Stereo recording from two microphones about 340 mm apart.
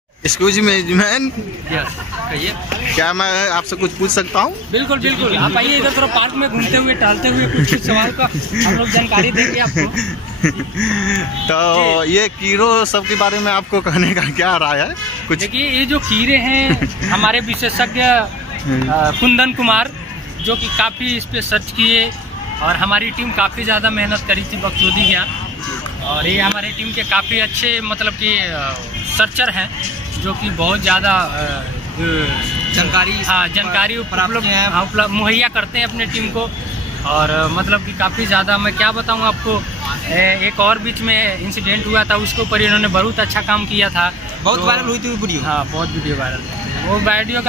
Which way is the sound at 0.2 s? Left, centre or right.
Centre.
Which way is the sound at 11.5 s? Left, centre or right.
Centre.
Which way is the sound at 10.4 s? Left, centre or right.
Centre.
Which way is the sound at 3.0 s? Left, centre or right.
Centre.